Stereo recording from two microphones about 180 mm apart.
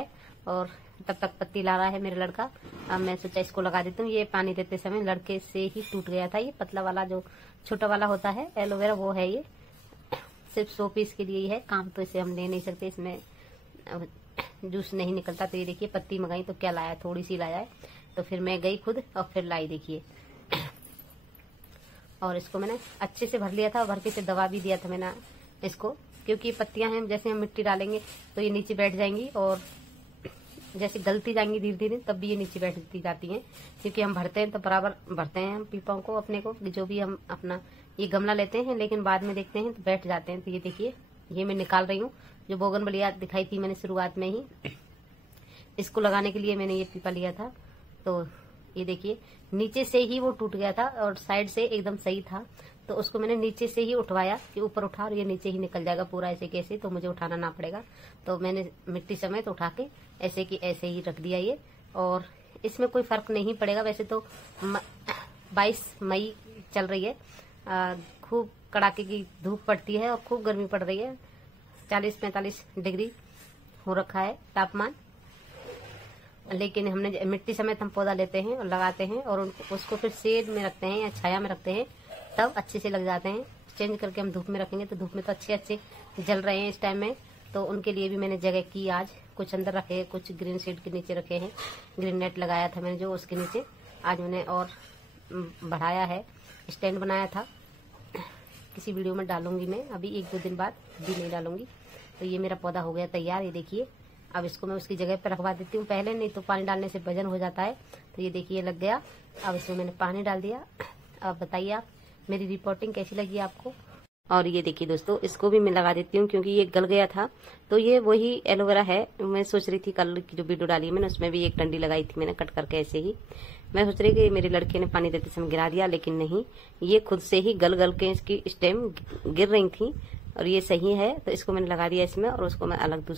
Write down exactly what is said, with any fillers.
और तब तक पत्ती ला रहा है मेरा लड़का। अब मैं सोचा इसको लगा देती हूँ। ये पानी देते समय लड़के से ही टूट गया था। ये पतला वाला जो छोटा वाला होता है एलोवेरा वो है। ये सिर्फ सौ पीस के लिए ही है, काम तो इसे हम ले नहीं सकते, इसमें जूस नहीं निकलता। तो ये देखिए पत्ती मंगाई तो क्या लाया, थोड़ी सी लाया है। तो फिर मैं गई खुद और फिर लाई, देखिए। और इसको मैंने अच्छे से भर लिया था, भर के से दबा भी दिया था मैंने इसको, क्योंकि पत्तियां हैं जैसे हम मिट्टी डालेंगे तो ये नीचे बैठ जाएंगी और जैसे गलती जाएंगी धीरे धीरे तब भी ये नीचे बैठती जाती हैं, क्योंकि हम भरते हैं तो बराबर भरते हैं हम पीपाओं को अपने को, जो भी हम अपना ये गमला लेते हैं, लेकिन बाद में देखते हैं तो बैठ जाते हैं। तो ये देखिए ये मैं निकाल रही हूँ, जो बोगनविलिया दिखाई थी मैंने शुरुआत में ही, इसको लगाने के लिए मैंने ये पीपा लिया था। तो ये देखिए नीचे से ही वो टूट गया था और साइड से एकदम सही था, तो उसको मैंने नीचे से ही उठवाया कि ऊपर उठा और ये नीचे ही निकल जाएगा पूरा, ऐसे कैसे, तो मुझे उठाना ना पड़ेगा। तो मैंने मिट्टी समेत उठा के ऐसे की ऐसे ही रख दिया ये, और इसमें कोई फर्क नहीं पड़ेगा। वैसे तो बाईस मई चल रही है, खूब कड़ाके की धूप पड़ती है और खूब गर्मी पड़ रही है, चालीस पैंतालीस डिग्री हो रखा है तापमान, लेकिन हमने मिट्टी समेत हम पौधा लेते हैं और लगाते हैं और उनको उसको फिर शेड में रखते हैं या छाया में रखते हैं, तब अच्छे से लग जाते हैं। चेंज करके हम धूप में रखेंगे तो धूप में तो अच्छे अच्छे जल रहे हैं इस टाइम में, तो उनके लिए भी मैंने जगह की आज, कुछ अंदर रखे, कुछ ग्रीन शेड के नीचे रखे हैं। ग्रीन नेट लगाया था मैंने जो, उसके नीचे आज मैंने और बढ़ाया है, स्टैंड बनाया था। किसी वीडियो में डालूंगी मैं अभी एक दो दिन बाद, भी नहीं डालूंगी। तो ये मेरा पौधा हो गया तैयार, ये देखिए। अब इसको मैं उसकी जगह पर रखवा देती हूँ पहले, नहीं तो पानी डालने से वजन हो जाता है। तो ये देखिए लग गया। अब इसमें मैंने पानी डाल दिया। अब बताइए आप मेरी रिपोर्टिंग कैसी लगी आपको। और ये देखिए दोस्तों, इसको भी मैं लगा देती हूँ क्योंकि ये गल गया था। तो ये वही एलोवेरा है, मैं सोच रही थी कल की जो वीडियो डाली है मैंने, उसमें भी एक डंडी लगाई थी मैंने कट करके ऐसे ही। मैं सोच रही कि मेरे लड़के ने पानी देते समय गिरा दिया, लेकिन नहीं, ये खुद से ही गल गल के इसकी स्टेम गिर रही थी और ये सही है। तो इसको मैंने लगा दिया इसमें और उसको मैं अलग दूसरे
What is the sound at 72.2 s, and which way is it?
A woman's voice, centre (ahead or behind).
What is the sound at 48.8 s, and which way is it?
A woman's voice, centre (ahead or behind).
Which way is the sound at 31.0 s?
5° right (ahead or behind).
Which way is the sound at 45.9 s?
Centre (ahead or behind).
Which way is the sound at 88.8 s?
Centre (ahead or behind).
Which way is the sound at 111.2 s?
Centre (ahead or behind).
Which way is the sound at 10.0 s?
Centre (ahead or behind).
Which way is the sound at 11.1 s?
Centre (ahead or behind).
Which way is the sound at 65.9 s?
Centre (ahead or behind).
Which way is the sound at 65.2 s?
Centre (ahead or behind).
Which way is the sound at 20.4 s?
Centre (ahead or behind).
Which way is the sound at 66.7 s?
Centre (ahead or behind).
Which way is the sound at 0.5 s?
Centre (ahead or behind).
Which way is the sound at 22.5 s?
5° right (ahead or behind).